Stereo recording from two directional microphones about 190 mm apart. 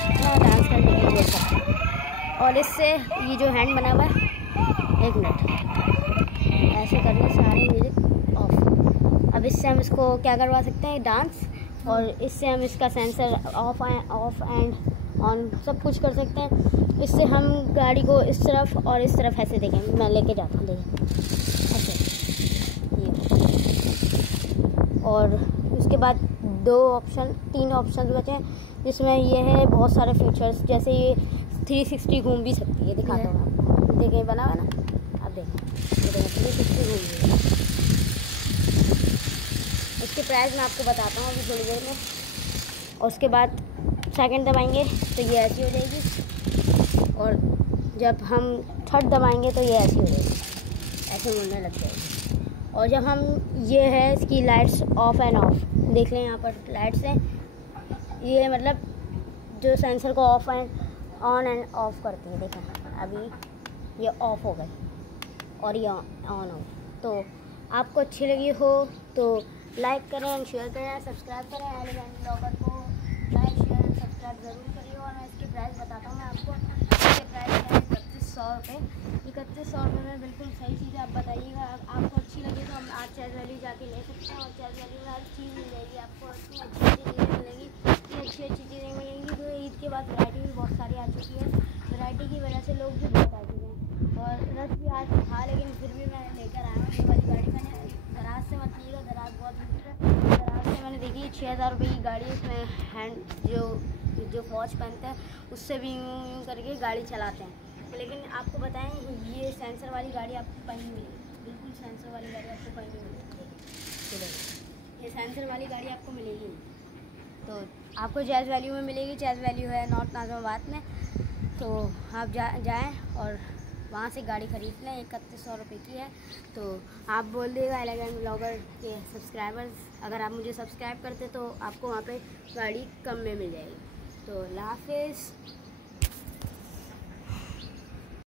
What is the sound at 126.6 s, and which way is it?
A woman's voice, 5° right (ahead or behind).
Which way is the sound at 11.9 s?
20° left (ahead or behind).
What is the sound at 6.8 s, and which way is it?
Speech, 40° left (ahead or behind).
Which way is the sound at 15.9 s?
30° left (ahead or behind).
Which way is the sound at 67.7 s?
40° left (ahead or behind).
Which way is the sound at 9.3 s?
40° left (ahead or behind).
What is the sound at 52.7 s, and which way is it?
Speech, 60° left (ahead or behind).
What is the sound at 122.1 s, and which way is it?
A child's voice, centre (ahead or behind).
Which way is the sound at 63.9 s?
35° left (ahead or behind).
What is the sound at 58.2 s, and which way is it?
A woman's voice, 40° left (ahead or behind).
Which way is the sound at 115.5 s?
40° right (ahead or behind).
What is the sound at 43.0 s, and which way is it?
A woman's voice, 40° left (ahead or behind).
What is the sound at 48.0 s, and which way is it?
A woman's voice, 50° left (ahead or behind).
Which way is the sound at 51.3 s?
10° right (ahead or behind).